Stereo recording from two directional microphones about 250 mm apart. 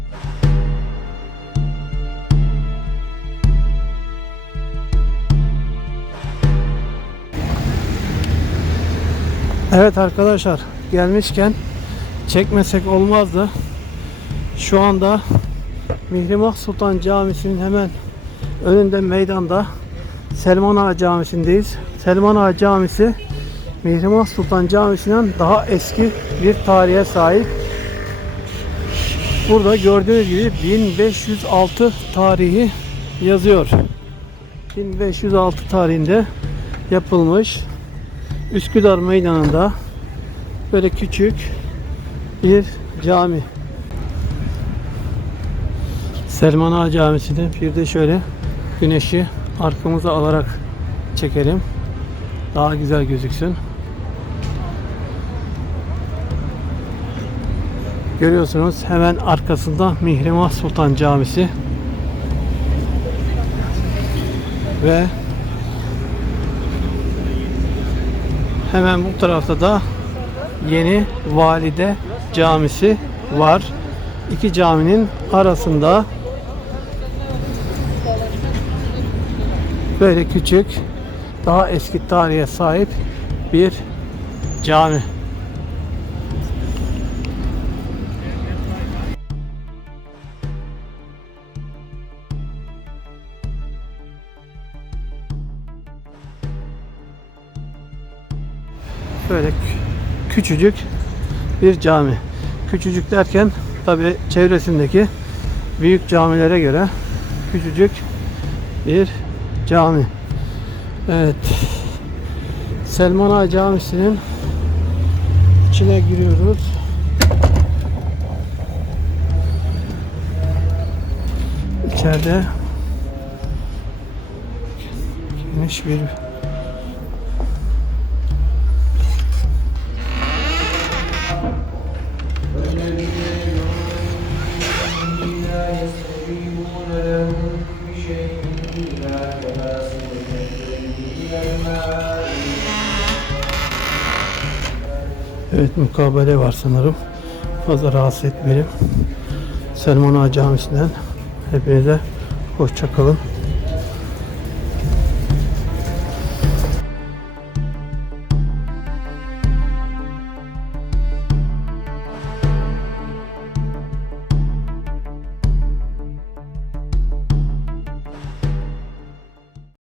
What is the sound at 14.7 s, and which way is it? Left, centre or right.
Speech, left.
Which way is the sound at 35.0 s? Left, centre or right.
Centre.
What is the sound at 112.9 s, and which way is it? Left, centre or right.
Speech, centre.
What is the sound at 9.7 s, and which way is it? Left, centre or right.
Speech, centre.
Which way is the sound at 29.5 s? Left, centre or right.
Centre.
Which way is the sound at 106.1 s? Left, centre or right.
Centre.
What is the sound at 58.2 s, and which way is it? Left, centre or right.
Speech, centre.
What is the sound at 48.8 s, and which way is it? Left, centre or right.
Speech, centre.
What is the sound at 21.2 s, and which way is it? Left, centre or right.
Speech, centre.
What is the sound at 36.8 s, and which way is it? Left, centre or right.
Speech, centre.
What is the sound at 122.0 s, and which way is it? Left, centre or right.
Speech, centre.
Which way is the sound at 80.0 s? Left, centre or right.
Centre.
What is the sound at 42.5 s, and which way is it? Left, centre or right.
Speech, centre.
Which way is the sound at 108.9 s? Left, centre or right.
Centre.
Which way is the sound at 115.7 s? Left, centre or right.
Left.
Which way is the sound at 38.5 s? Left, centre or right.
Centre.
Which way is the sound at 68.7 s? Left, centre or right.
Centre.